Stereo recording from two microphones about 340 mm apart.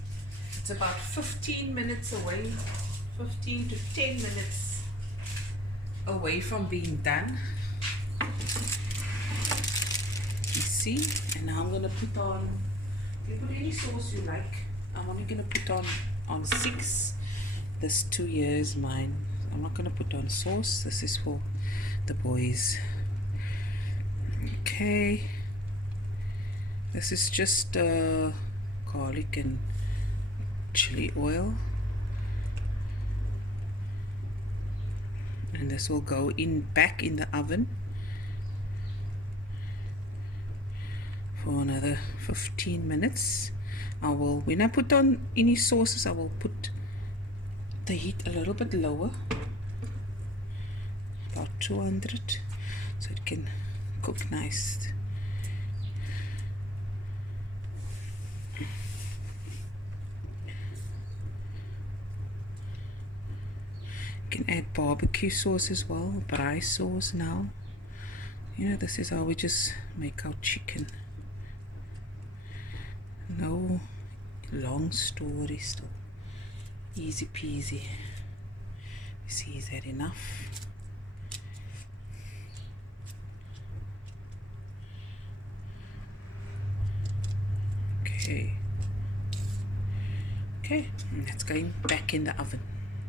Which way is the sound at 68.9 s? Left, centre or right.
Left.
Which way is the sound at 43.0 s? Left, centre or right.
Left.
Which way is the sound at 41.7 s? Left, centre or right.
Left.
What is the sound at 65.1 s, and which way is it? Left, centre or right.
Speech, left.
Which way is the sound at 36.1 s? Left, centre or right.
Left.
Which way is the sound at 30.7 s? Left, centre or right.
Left.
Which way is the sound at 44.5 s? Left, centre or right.
Left.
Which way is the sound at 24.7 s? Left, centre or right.
Left.